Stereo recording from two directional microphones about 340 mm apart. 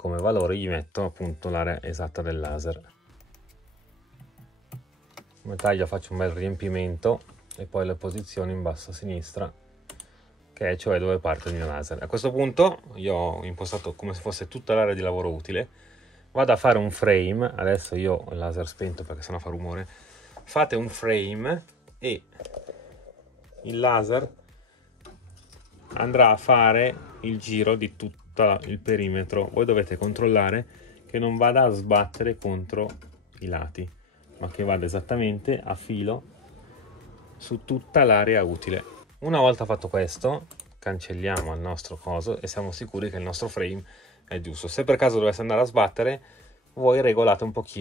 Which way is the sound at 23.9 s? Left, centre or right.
Centre.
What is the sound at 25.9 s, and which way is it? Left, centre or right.
Speech, centre.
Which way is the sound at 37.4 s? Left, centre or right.
Left.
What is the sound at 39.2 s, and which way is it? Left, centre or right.
Speech, centre.